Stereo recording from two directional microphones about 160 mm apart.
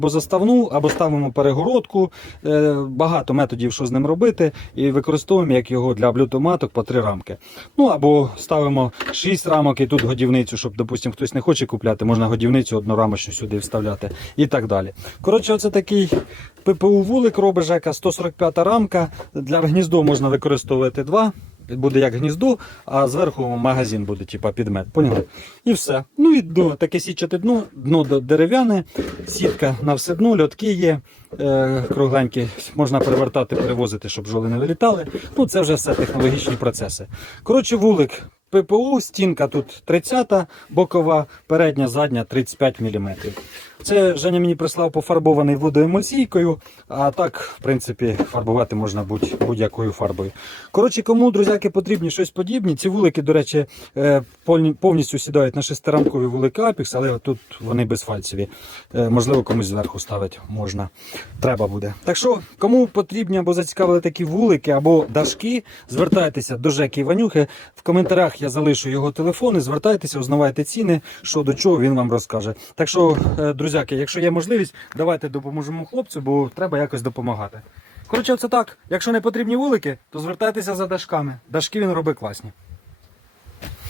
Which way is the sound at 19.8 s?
30° right (ahead or behind).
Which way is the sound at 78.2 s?
10° right (ahead or behind).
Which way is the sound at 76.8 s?
15° right (ahead or behind).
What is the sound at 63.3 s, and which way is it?
Speech, 15° right (ahead or behind).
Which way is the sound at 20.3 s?
10° right (ahead or behind).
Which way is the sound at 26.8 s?
Centre (ahead or behind).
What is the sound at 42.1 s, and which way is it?
Speech, 10° right (ahead or behind).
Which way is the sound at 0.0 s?
10° right (ahead or behind).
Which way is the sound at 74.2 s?
30° right (ahead or behind).